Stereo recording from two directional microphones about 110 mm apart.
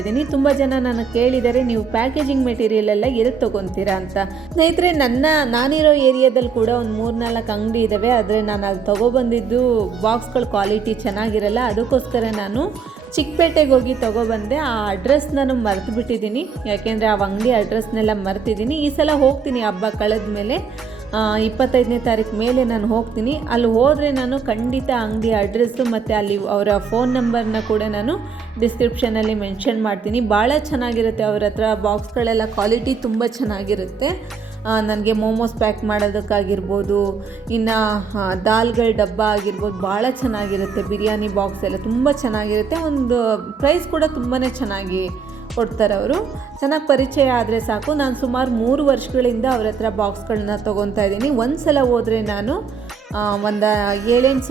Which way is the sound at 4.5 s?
25° right (ahead or behind).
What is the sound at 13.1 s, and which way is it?
Speech, 25° right (ahead or behind).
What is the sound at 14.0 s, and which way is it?
A woman's voice, centre (ahead or behind).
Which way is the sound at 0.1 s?
5° right (ahead or behind).